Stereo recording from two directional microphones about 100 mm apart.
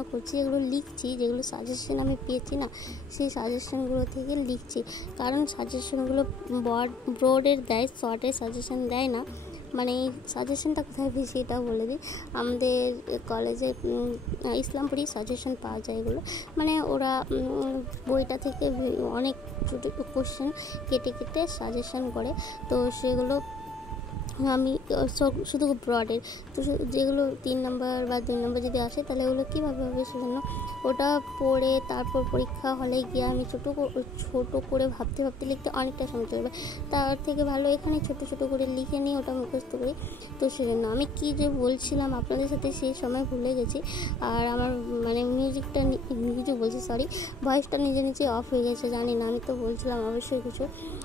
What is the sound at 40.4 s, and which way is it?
A woman's voice, 40° left (ahead or behind).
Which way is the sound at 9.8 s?
45° left (ahead or behind).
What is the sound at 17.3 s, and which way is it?
Speech, 20° left (ahead or behind).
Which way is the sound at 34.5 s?
35° left (ahead or behind).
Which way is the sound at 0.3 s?
35° left (ahead or behind).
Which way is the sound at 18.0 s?
30° left (ahead or behind).